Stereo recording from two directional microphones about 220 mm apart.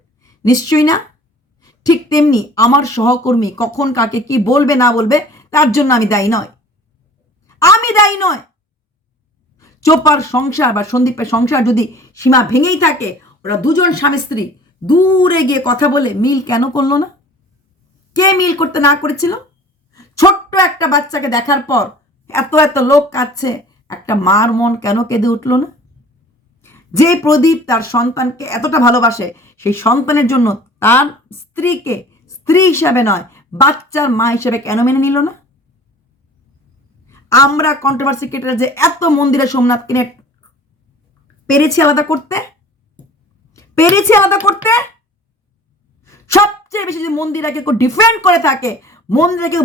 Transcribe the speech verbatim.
নিশ্চয়ই না। ঠিক তেমনি আমার সহকর্মী কখন কাকে কি বলবে না বলবে তার জন্য আমি দায়ী নয়, আমি দায়ী নয়। চোপার সংসার বা সন্দীপের সংসার যদি সীমা ভেঙেই থাকে, ওরা দুজন স্বামী স্ত্রী দূরে গিয়ে কথা বলে মিল কেন করলো না? কে মিল করতে না করেছিল? ছোট্ট একটা বাচ্চাকে দেখার পর এত এত লোক কাঁদছে, একটা মার মন কেন কেঁদে উঠল না? যে প্রদীপ তার সন্তানকে এতটা ভালোবাসে, সেই সন্তানের জন্য তার স্ত্রীকে স্ত্রী হিসাবে নয় বাচ্চার মা হিসেবে কেন মেনে নিল না? আমরা কন্ট্রোভার্সি ক্রিয়েটর যে এত মন্দিরে সোমনাথকে নিয়ে পেরেছি আলাদা করতে, পেরেছি আলাদা করতে। সবচেয়ে বেশি যে মন্দিরাকে ডিফেন্ড করে থাকে, মন্দিরাকে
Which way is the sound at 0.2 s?
15° left (ahead or behind).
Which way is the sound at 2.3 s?
15° left (ahead or behind).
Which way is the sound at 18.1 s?
15° left (ahead or behind).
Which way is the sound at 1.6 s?
15° left (ahead or behind).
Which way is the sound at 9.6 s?
15° left (ahead or behind).